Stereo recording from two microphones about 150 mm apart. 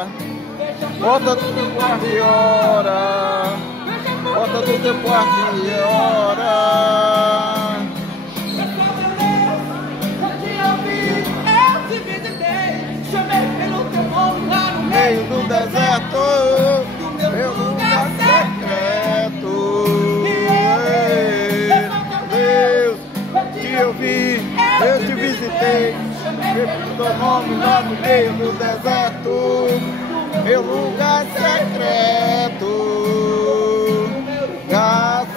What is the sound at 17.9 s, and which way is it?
Music, 40° right (ahead or behind).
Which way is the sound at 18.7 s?
10° left (ahead or behind).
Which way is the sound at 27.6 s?
15° left (ahead or behind).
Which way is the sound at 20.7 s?
5° left (ahead or behind).